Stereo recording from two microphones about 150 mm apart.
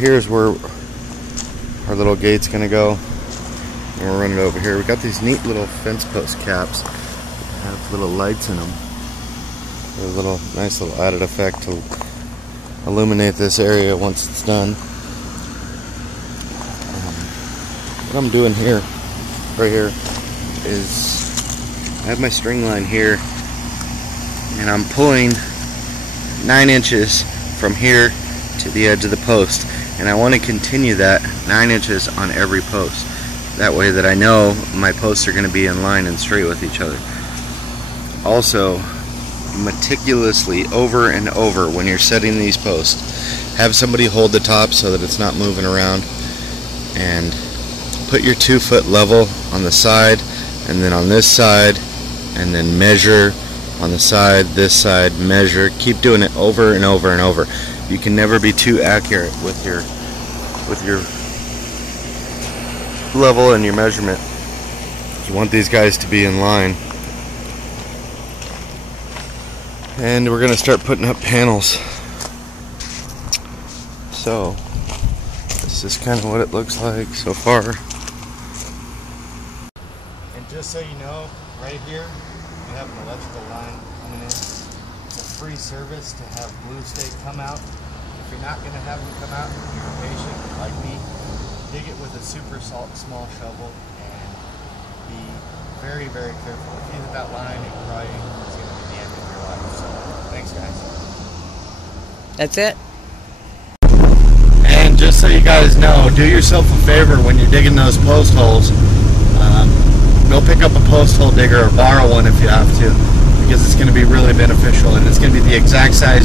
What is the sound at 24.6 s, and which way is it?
Speech, 5° left (ahead or behind).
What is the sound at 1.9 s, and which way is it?
Speech, 15° right (ahead or behind).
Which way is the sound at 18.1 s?
30° right (ahead or behind).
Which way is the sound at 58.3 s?
15° right (ahead or behind).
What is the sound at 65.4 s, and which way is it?
Speech, 10° right (ahead or behind).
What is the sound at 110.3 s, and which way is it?
Speech, 5° right (ahead or behind).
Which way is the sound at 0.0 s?
15° right (ahead or behind).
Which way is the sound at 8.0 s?
20° right (ahead or behind).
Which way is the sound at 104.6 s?
5° right (ahead or behind).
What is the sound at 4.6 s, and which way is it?
Speech, 5° right (ahead or behind).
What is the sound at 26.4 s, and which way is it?
Speech, 5° left (ahead or behind).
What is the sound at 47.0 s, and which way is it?
Speech, 25° right (ahead or behind).